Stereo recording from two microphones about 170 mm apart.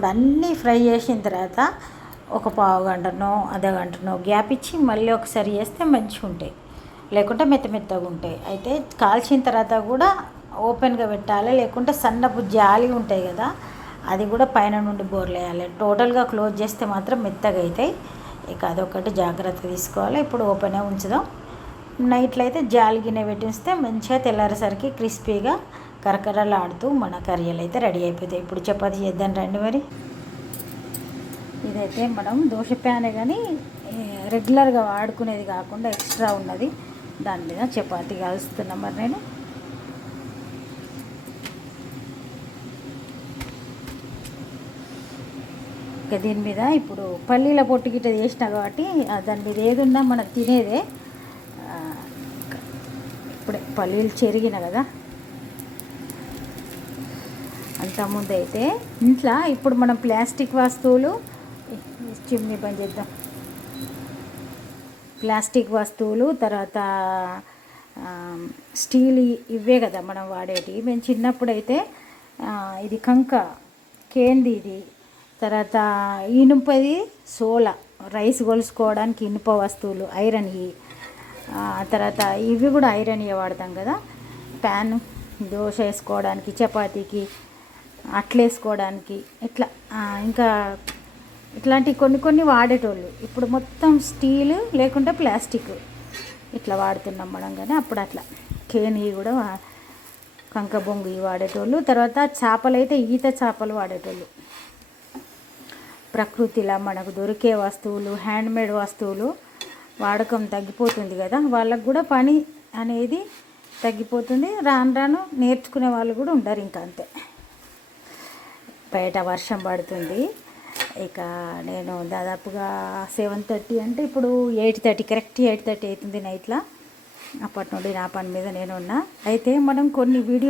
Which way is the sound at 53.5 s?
15° left (ahead or behind).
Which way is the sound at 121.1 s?
10° left (ahead or behind).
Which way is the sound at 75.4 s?
20° left (ahead or behind).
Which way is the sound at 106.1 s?
10° left (ahead or behind).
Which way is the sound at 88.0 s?
10° left (ahead or behind).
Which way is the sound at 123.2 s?
Centre (ahead or behind).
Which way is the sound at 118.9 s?
15° left (ahead or behind).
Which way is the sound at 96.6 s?
10° left (ahead or behind).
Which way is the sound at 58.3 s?
15° left (ahead or behind).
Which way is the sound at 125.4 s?
20° left (ahead or behind).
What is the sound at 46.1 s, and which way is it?
A woman's voice, 10° left (ahead or behind).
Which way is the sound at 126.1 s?
5° left (ahead or behind).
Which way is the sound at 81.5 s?
10° left (ahead or behind).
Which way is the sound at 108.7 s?
10° left (ahead or behind).